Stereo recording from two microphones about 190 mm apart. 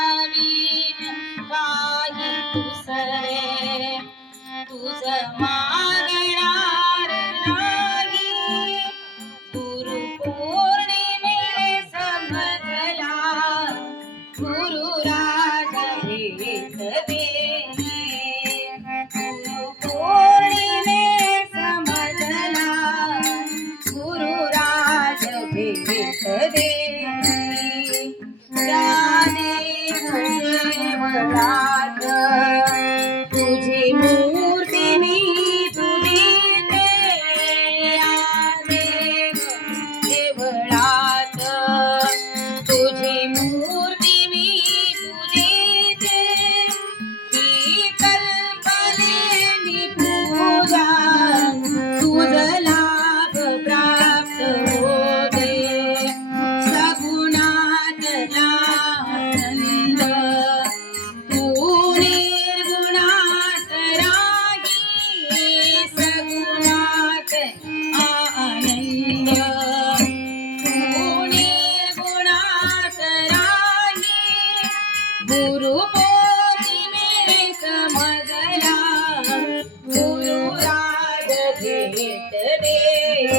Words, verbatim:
काही दुसरे तुझ मागणार नाही गुरु पौर्णिमे समजला गुरु राज हेत वेणे गुरु पौर्णिमे समजला गुरु राज हेत वेणे तुझी मूर्ती मी तुझी देवळात तुझी मूर्ती मी तुझी ही कल्पनेली पूजा तुझ लाभ प्राप्त होते सगुणातला गुरु पौर्णिमे समजला गुरु राज हेत वेणे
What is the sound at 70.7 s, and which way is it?
Music, 45° left (ahead or behind).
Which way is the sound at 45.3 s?
40° left (ahead or behind).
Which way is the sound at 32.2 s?
15° right (ahead or behind).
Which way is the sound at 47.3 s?
60° left (ahead or behind).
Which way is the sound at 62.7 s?
50° left (ahead or behind).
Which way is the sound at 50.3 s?
40° left (ahead or behind).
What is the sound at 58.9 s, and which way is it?
Music, 45° left (ahead or behind).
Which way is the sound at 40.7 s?
5° left (ahead or behind).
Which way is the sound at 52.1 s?
55° left (ahead or behind).